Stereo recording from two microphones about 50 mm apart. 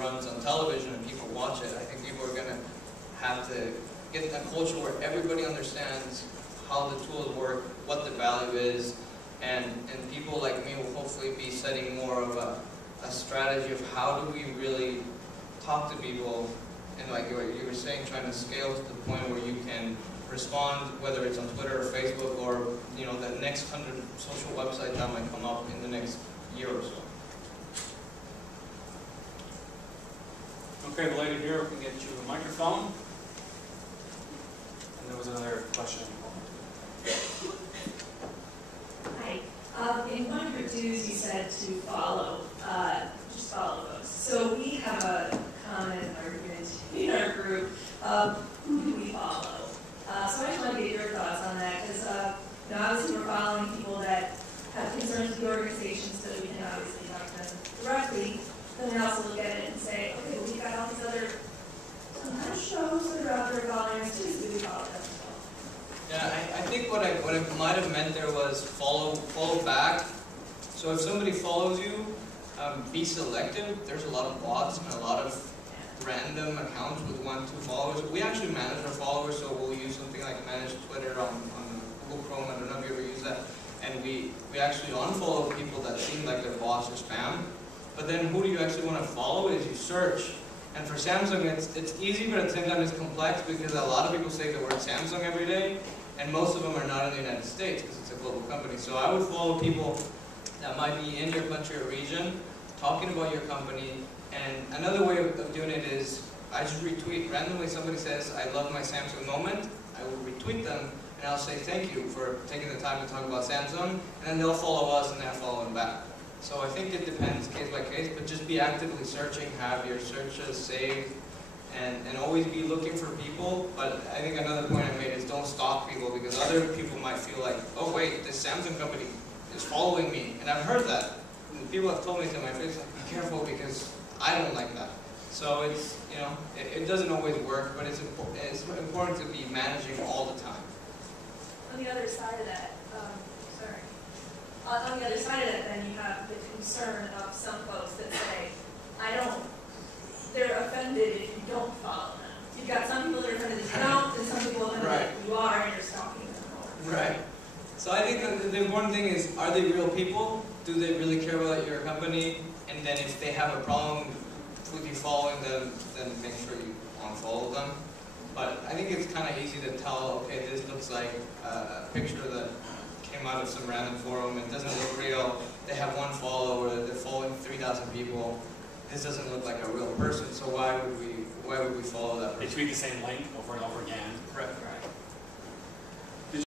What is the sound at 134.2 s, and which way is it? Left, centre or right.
A man's voice, centre.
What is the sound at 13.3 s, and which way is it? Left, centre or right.
A man's voice, centre.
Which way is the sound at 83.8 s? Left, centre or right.
Centre.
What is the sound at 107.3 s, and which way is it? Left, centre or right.
A man's voice, centre.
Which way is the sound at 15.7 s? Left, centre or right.
Centre.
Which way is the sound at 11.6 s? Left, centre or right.
Centre.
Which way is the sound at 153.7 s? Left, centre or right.
Left.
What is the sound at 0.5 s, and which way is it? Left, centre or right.
A man's voice, centre.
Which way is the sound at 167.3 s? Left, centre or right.
Centre.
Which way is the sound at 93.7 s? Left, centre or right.
Centre.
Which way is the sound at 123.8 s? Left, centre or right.
Centre.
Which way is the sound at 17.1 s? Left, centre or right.
Centre.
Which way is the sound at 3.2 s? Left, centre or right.
Centre.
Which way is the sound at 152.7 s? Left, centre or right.
Left.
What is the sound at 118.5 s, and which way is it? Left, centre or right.
A man's voice, centre.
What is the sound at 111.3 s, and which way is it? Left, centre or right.
A man's voice, centre.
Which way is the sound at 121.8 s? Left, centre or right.
Centre.